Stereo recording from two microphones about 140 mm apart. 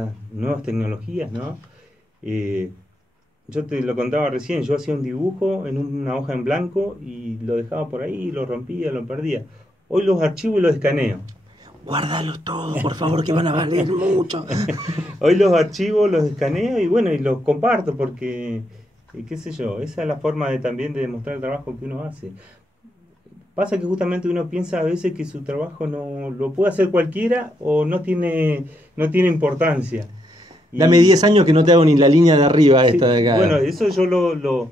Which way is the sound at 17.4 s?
5° right (ahead or behind).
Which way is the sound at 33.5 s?
Centre (ahead or behind).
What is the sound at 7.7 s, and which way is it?
A man's voice, 10° right (ahead or behind).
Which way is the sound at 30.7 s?
25° right (ahead or behind).